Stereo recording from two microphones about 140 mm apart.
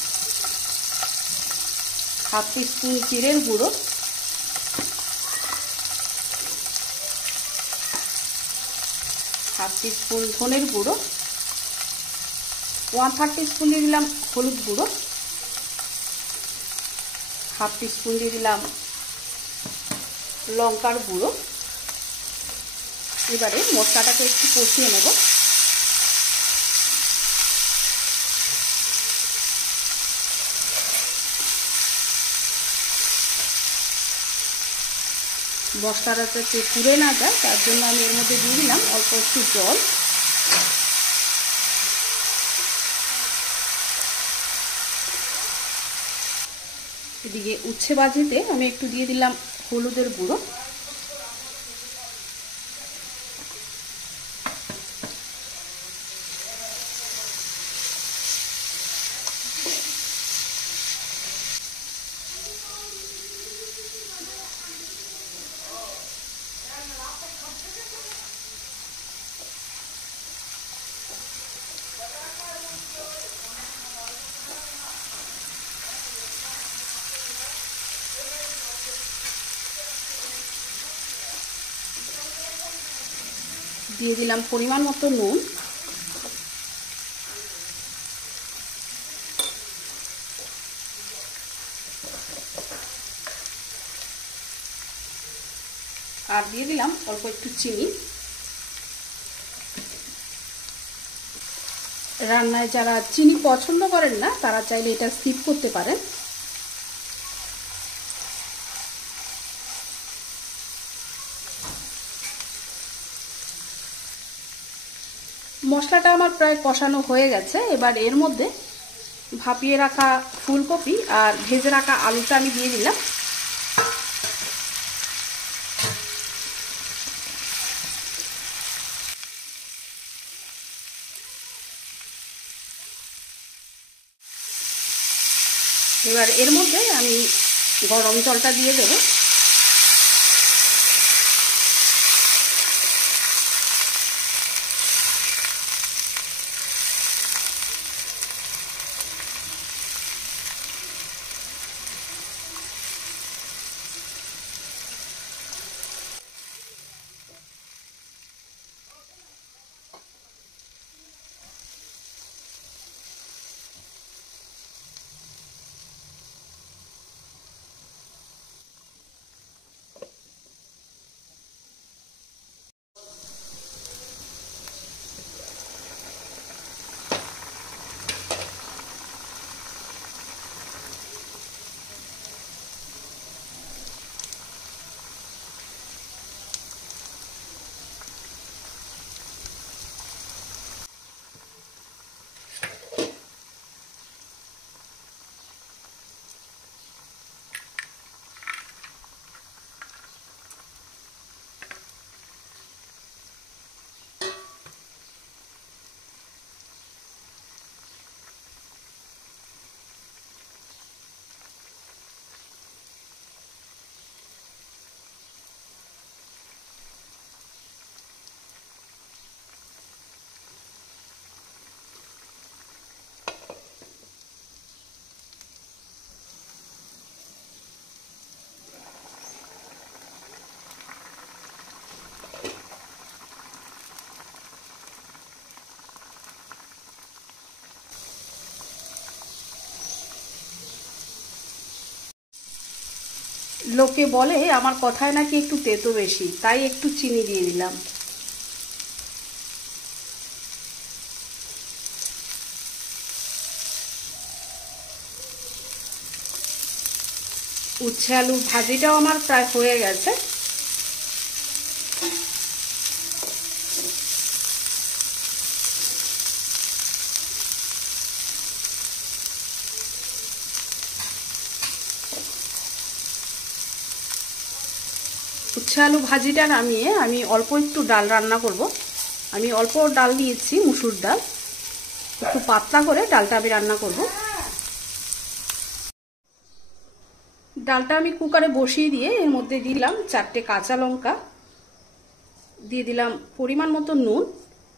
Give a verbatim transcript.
Half teaspoon জিরের গুঁড়ো, half teaspoon ধনের গুঁড়ো, ওয়ান থার্ড টিস্পুন দিয়ে দিলাম হলুদ গুঁড়ো, হাফ টিস্পুন দিয়ে দিলাম লঙ্কার গুঁড়ো। এবারে মশলাটাকে একটু কষিয়ে নেব। মশলাটা যাতে পুড়ে না যায় তার জন্য আমি এর মধ্যে দিয়ে দিলাম অল্প একটু জল। এদিকে উচ্ছে ভাজিতে আমি একটু দিয়ে দিলাম হলুদের গুঁড়ো, দিয়ে দিলাম পরিমাণ মতো নুন, আর দিয়ে দিলাম অল্প একটু চিনি। রান্নায় যারা চিনি পছন্দ করেন না তারা চাইলে এটা স্কিপ করতে পারেন। মশলাটা আমার প্রায় কষানো হয়ে গেছে। এবার এর মধ্যে ভাপিয়ে রাখা ফুলকপি আর ভেজে রাখা আলুটা আমি দিয়ে দিলাম। এবার এর মধ্যে আমি গরম জলটা দিয়ে দেবো। লোকে বলে আমার কথায় নাকি একটু তেতো বেশি, তাই একটু চিনি দিয়ে দিলাম। উচ্ছে আলু ভাজিটাও আমার প্রায় হয়ে গেছে। উচ্ছে আলু ভাজিটা নামিয়ে আমি অল্প একটু ডাল রান্না করব। আমি অল্প ডাল দিয়েছি, মুসুর ডাল, একটু পাতলা করে ডালটা আমি রান্না করব। ডালটা আমি কুকারে বসিয়ে দিয়ে এর মধ্যে দিলাম চারটে কাঁচা লঙ্কা, দিয়ে দিলাম পরিমাণ মতো নুন,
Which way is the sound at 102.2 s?
30° left (ahead or behind).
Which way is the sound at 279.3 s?
10° left (ahead or behind).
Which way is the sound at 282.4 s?
20° left (ahead or behind).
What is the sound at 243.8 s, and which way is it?
Frying, 20° left (ahead or behind).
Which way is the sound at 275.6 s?
5° left (ahead or behind).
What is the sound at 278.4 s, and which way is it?
Frying, centre (ahead or behind).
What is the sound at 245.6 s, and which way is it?
Speech, 15° left (ahead or behind).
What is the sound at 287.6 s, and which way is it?
A woman's voice, 15° left (ahead or behind).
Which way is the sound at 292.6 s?
15° left (ahead or behind).